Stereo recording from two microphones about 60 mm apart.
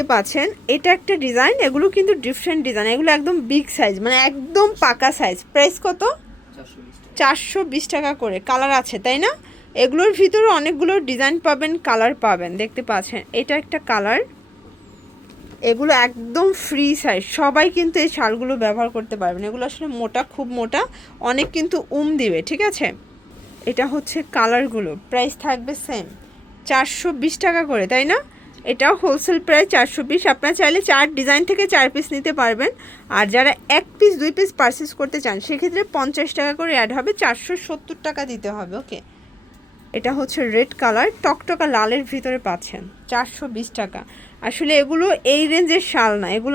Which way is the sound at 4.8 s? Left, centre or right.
Left.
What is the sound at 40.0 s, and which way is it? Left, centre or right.
A woman's voice, left.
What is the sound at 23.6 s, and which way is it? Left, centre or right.
Speech, left.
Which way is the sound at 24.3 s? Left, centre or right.
Left.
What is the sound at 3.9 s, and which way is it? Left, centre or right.
Speech, left.